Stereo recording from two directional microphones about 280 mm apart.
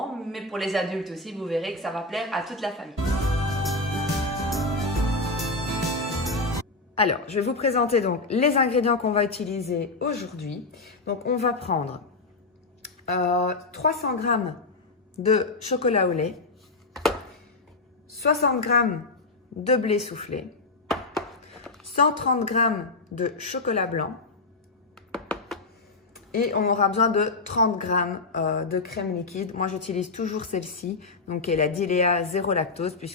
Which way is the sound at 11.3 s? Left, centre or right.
Left.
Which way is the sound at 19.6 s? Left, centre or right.
Left.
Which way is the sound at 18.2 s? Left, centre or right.
Left.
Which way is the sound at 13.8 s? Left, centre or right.
Left.